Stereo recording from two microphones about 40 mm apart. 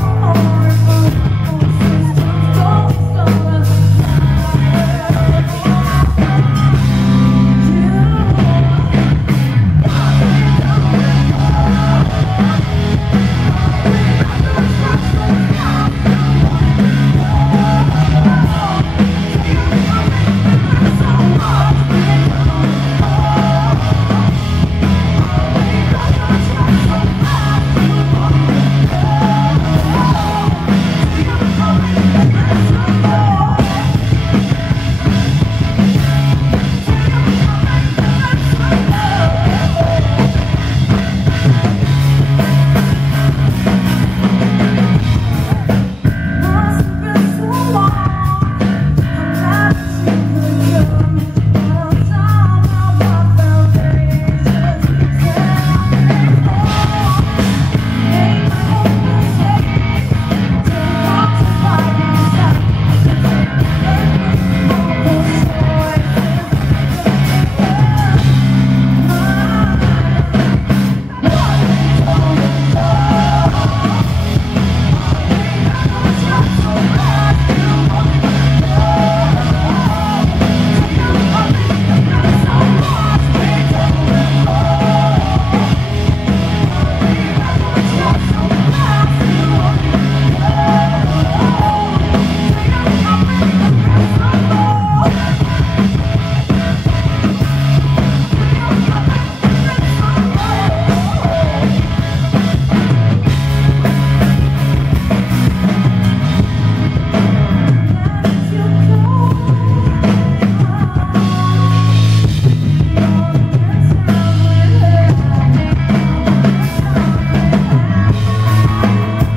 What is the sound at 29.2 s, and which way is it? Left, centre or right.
Music, right.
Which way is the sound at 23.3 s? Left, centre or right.
Right.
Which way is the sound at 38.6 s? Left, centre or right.
Right.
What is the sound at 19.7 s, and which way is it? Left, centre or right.
Music, right.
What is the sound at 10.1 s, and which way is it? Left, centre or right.
Music, right.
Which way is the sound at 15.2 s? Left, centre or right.
Centre.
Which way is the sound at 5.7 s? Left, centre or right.
Right.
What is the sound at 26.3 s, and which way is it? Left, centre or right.
Music, right.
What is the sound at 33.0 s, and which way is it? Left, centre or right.
Music, right.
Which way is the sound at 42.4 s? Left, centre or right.
Right.